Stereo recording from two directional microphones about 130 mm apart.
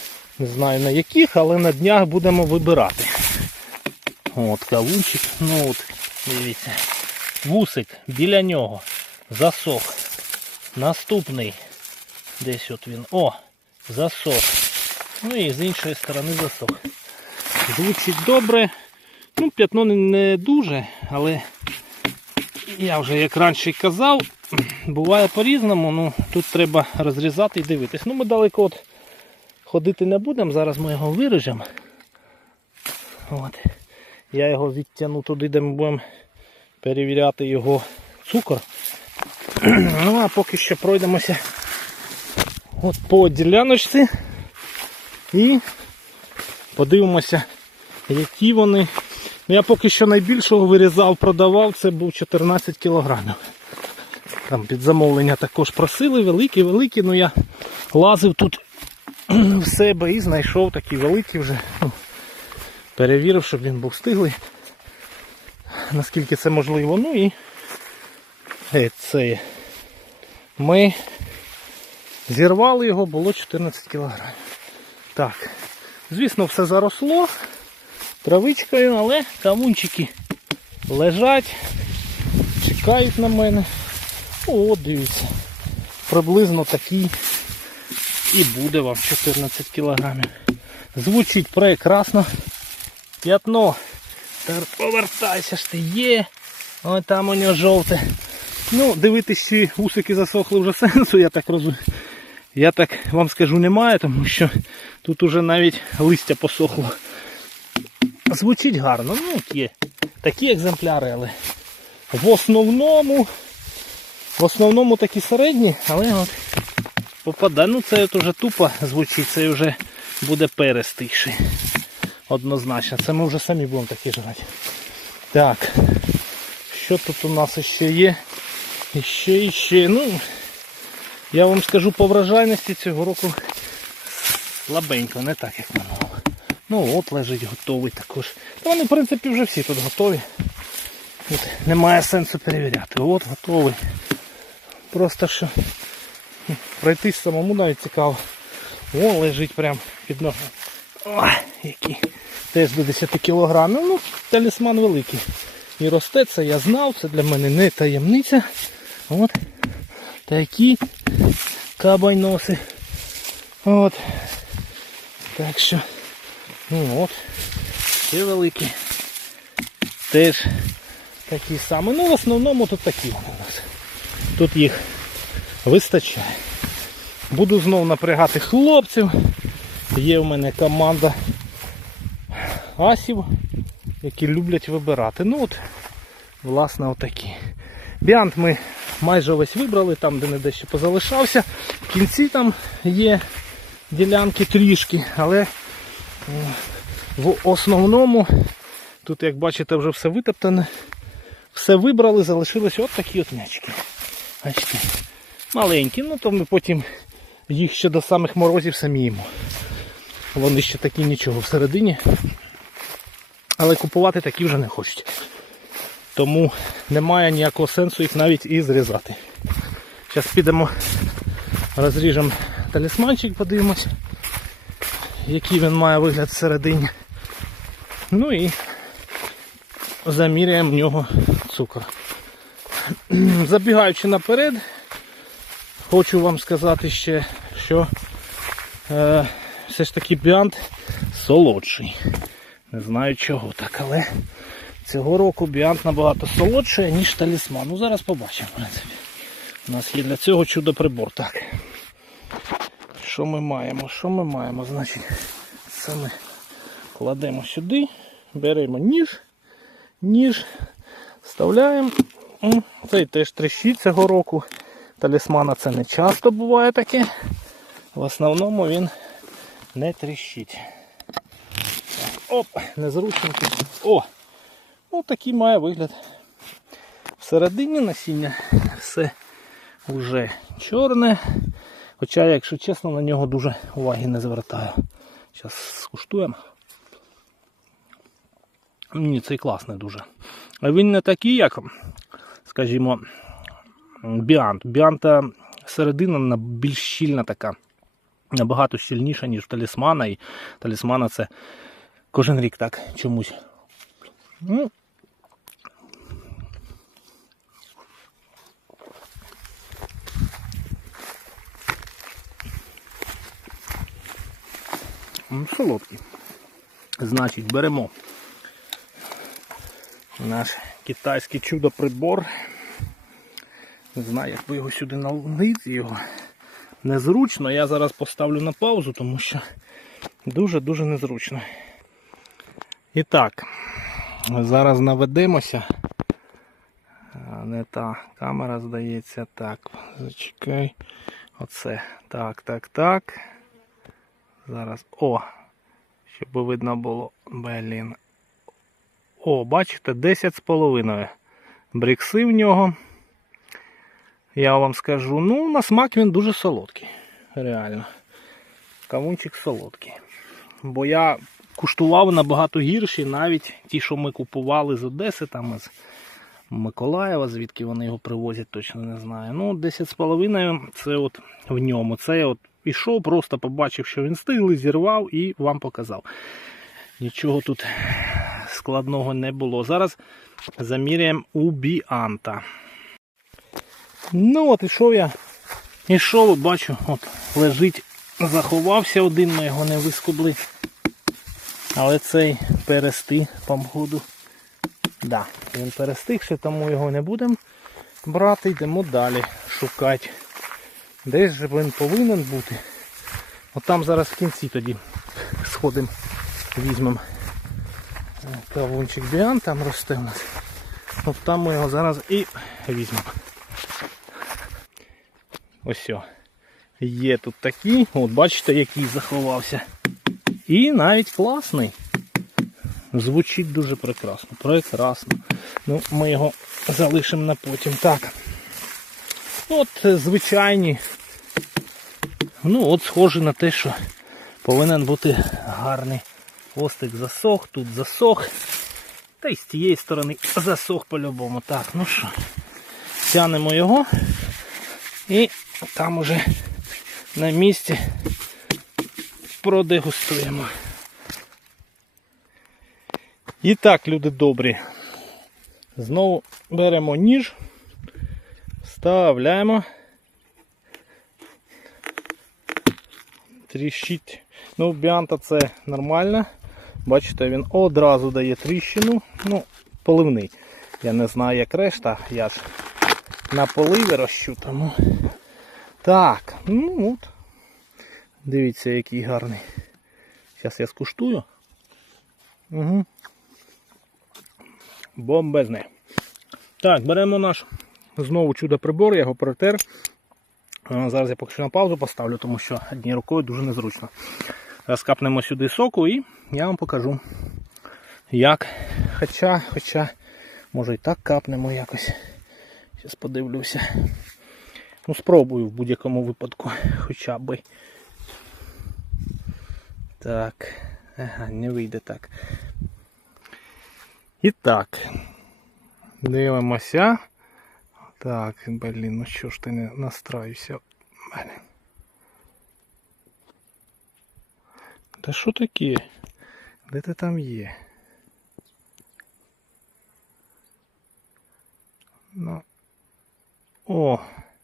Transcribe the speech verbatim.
Не знаю на яких, але на днях будемо вибирати. От кавунчик. Ну от, дивіться. Вусик біля нього. Засох. Наступний. Десь от він. О! Засох. Ну і з іншої сторони засох. Звучить добре. Ну, п'ятно не дуже, але я вже як раніше казав, буває по-різному. Ну, тут треба розрізати і дивитись. Ну, ми далеко от ходити не будемо. Зараз ми його виріжемо. От. Я його відтягну туди, де ми будемо перевіряти його цукор. Ну, а поки що пройдемося от по діляночці і подивимося, які вони. Я поки що найбільшого вирізав, продавав, це був чотирнадцять кілограмів. Там під замовлення також просили, великі-великі, ну я лазив тут в себе і знайшов такі великі вже. Ну, перевірив, щоб він був стиглий, наскільки це можливо. Ну і це ми зірвали його, було чотирнадцять кілограмів. Так, звісно, все заросло травичкою, але кавунчики лежать, чекають на мене. О, дивіться, приблизно такий і буде вам чотирнадцять кілограмів. Звучить прекрасно. П'ятно. Повертайся ж ти, є. Ось там у нього жовте. Ну, дивитись, чи вусики засохли вже сенсу, я так розумію. Я так вам скажу, немає, тому що тут уже навіть листя посохло. Звучить гарно. Ну, є такі екземпляри, але в основному, в основному такі середні, але от попадає. Ну, це от уже тупо звучить, це вже буде перестигший. Однозначно. Це ми вже самі будемо такі жрати. Так. Що тут у нас ще є? І ще, і ще. Ну, я вам скажу, по врожайності цього року слабенько, не так, як минулого. Ну, от лежить готовий також. Та вони, в принципі, вже всі тут готові. Тут немає сенсу перевіряти. От, готовий. Просто що пройтись самому навіть цікаво. О, лежить прям під ногами. Ой, який. Теж до десяти кілограмів. Ну, талісман великий. І росте, це я знав, це для мене не таємниця. От. Такі кабайноси. От. Так що, ну от, ще великі. Теж такі самі. Ну, в основному тут такі вони у нас. Тут їх вистачає. Буду знову напрягати хлопців. Є в мене команда асів, які люблять вибирати. Ну от, власне, отакі. Біант ми майже весь вибрали, там де не дещо позалишався. В кінці там є ділянки трішки, але в основному, тут, як бачите, вже все витоптане. Все вибрали, залишились от такі от м'ячки. Бачите, маленькі, ну то ми потім їх ще до самих морозів самі їмо. Вони ще такі нічого всередині. Але купувати такі вже не хочуть. Тому немає ніякого сенсу їх навіть і зрізати. Зараз підемо, розріжемо талісманчик, подивимось, який він має вигляд всередині. Ну і заміряємо в нього цукор. Забігаючи наперед, хочу вам сказати ще, що е, все ж таки біант солодший. Не знаю чого так, але цього року біант набагато солодший, ніж талісман. Ну зараз побачимо, в принципі. У нас є для цього чудо-прибор. Так. Що ми маємо? Що ми маємо? Значить, це ми кладемо сюди, беремо ніж, ніж, вставляємо. Цей теж тріщить цього року. Талісмана це не часто буває таке. В основному він не тріщить. Оп, незручненький. О! Ну такий має вигляд. Всередині насіння все вже чорне. Хоча, якщо чесно, на нього дуже уваги не звертаю. Зараз скуштуємо. Ні, цей класний дуже. Він не такий, як, скажімо, Біант. Біанта середина більш щільна така, набагато щільніша, ніж в Талісмана. І Талісмана це кожен рік так чомусь. Ну, солодкий. Значить, беремо наш китайський чудо-прибор. Не знаю, як би його сюди налити, його незручно. Я зараз поставлю на паузу, тому що дуже-дуже незручно. І так, зараз наведемося. Не та камера, здається. Так, зачекай. Оце. Так, так, так. Зараз, о, щоб видно було, блін. О, бачите, десять з половиною брикси в нього. Я вам скажу, ну, на смак він дуже солодкий, реально. Кавунчик солодкий. Бо я куштував набагато гірші, навіть ті, що ми купували з Одеси, там з Миколаєва, звідки вони його привозять, точно не знаю. Ну, десять з половиною це от в ньому. Це я от пішов, просто побачив, що він стиглий, зірвав і вам показав. Нічого тут складного не було. Зараз заміряємо у Біанта. Ну от ішов я, ішов, бачу, от лежить, заховався один, ми його не вискубли. Але цей перестиг, памгоду. Да, він перестигши, тому його не будемо брати, йдемо далі шукати. Десь же він повинен бути. От там зараз в кінці тоді сходимо, візьмемо кавунчик Біант, там росте у нас. От там ми його зараз і візьмемо. Ось о. Є тут такий, от бачите, який заховався. І навіть класний. Звучить дуже прекрасно. Прекрасно. Ну, ми його залишимо на потім. Так. От звичайні. Ну, от схоже на те, що повинен бути гарний. Хвостик засох, тут засох. Та й з тієї сторони засох по-любому. Так, ну що, тянемо його. І там уже на місці продегустуємо. І так, люди добрі, знову беремо ніж, вставляємо, тріщить. Ну, Біанта це нормально, бачите, він одразу дає тріщину, ну, поливний. Я не знаю, як решта, я ж на поливі рощу, тому... Так, ну от, дивіться, який гарний. Зараз я скуштую. Угу. Бомбезне. Так, беремо наш знову чудо-прибор, я його протер. Зараз я поки що на паузу поставлю, тому що однією рукою дуже незручно. Розкапнемо сюди соку і я вам покажу, як. Хоча, хоча, може і так капнемо якось. Зараз подивлюся. Ну, спробую в будь-якому випадку, хоча би. Так, ага, не вийде так. І так, дивимося. Так, блін, ну що ж ти не настраюся. Та що таке? Де ти там є? Ну. О,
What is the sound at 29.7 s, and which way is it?
Speech, centre (ahead or behind).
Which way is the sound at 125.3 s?
55° left (ahead or behind).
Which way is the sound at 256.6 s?
35° right (ahead or behind).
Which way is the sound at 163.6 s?
5° left (ahead or behind).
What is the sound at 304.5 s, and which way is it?
Speech, 35° right (ahead or behind).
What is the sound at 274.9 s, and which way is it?
Speech, 30° right (ahead or behind).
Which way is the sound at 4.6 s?
30° left (ahead or behind).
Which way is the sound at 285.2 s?
20° left (ahead or behind).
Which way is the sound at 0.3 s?
35° left (ahead or behind).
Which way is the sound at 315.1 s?
35° left (ahead or behind).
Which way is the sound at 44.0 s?
25° left (ahead or behind).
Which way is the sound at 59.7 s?
20° left (ahead or behind).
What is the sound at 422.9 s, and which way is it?
Speech, 15° left (ahead or behind).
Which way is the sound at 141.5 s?
25° left (ahead or behind).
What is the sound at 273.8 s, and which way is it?
Speech, 55° right (ahead or behind).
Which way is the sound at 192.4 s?
40° left (ahead or behind).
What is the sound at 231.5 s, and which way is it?
Speech, 35° left (ahead or behind).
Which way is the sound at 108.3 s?
25° left (ahead or behind).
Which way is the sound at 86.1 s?
30° left (ahead or behind).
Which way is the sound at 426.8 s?
60° left (ahead or behind).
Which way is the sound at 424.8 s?
30° left (ahead or behind).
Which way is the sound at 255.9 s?
25° right (ahead or behind).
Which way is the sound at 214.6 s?
35° left (ahead or behind).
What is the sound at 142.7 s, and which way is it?
Speech, 10° left (ahead or behind).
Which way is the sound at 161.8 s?
35° left (ahead or behind).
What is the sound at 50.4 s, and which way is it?
Speech, 50° left (ahead or behind).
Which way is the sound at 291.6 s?
20° left (ahead or behind).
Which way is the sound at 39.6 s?
20° left (ahead or behind).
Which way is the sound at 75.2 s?
15° left (ahead or behind).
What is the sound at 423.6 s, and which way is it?
Speech, 40° left (ahead or behind).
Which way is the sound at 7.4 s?
Centre (ahead or behind).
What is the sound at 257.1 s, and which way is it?
Speech, 60° right (ahead or behind).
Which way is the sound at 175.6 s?
65° left (ahead or behind).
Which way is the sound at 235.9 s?
35° left (ahead or behind).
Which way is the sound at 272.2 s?
15° right (ahead or behind).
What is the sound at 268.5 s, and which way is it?
Speech, 40° right (ahead or behind).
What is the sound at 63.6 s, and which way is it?
Speech, 30° left (ahead or behind).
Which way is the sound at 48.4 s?
50° left (ahead or behind).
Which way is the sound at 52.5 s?
35° left (ahead or behind).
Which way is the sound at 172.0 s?
55° left (ahead or behind).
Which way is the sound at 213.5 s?
25° left (ahead or behind).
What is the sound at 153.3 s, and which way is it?
Speech, 30° left (ahead or behind).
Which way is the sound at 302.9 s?
45° right (ahead or behind).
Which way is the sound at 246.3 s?
20° left (ahead or behind).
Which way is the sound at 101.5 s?
45° left (ahead or behind).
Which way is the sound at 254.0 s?
20° right (ahead or behind).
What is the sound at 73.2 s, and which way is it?
Speech, 45° left (ahead or behind).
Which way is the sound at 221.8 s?
40° left (ahead or behind).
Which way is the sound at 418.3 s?
40° left (ahead or behind).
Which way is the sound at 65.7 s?
30° left (ahead or behind).